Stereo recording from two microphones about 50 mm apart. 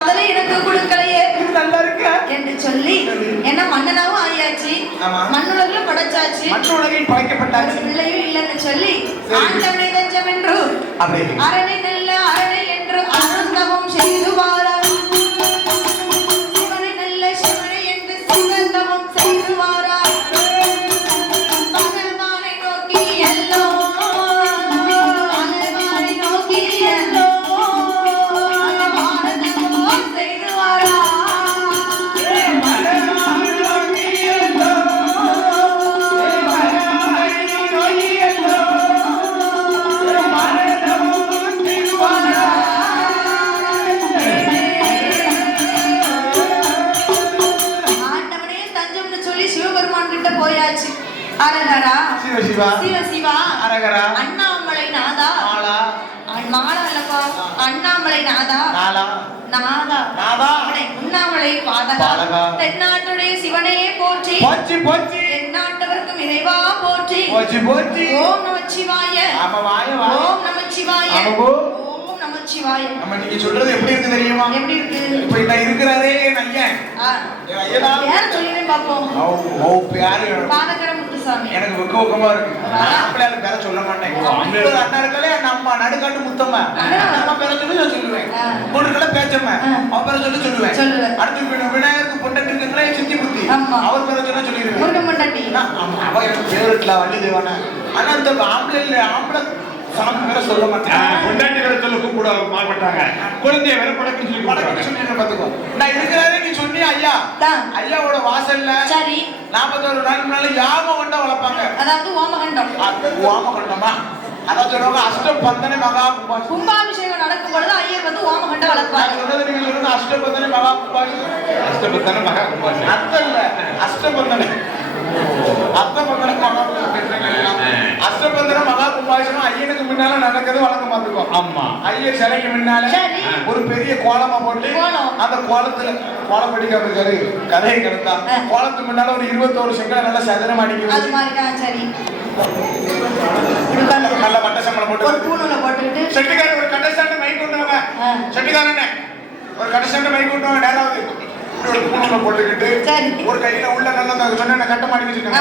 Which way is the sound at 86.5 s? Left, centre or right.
Left.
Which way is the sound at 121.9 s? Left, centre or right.
Left.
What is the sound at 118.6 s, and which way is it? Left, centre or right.
Speech, left.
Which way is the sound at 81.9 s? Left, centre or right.
Left.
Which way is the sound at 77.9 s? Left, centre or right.
Left.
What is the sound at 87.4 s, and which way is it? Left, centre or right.
Speech, left.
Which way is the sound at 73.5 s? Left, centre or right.
Left.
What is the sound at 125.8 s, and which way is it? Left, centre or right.
A man's voice, left.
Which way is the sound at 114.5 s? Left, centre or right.
Left.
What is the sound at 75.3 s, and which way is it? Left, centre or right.
A man's voice, left.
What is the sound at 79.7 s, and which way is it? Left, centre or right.
A man's voice, left.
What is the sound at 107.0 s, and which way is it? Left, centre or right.
A man's voice, left.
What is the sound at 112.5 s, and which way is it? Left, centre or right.
Speech, left.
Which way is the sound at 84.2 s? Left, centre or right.
Left.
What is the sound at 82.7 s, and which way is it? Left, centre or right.
A man's voice, left.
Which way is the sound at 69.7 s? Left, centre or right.
Left.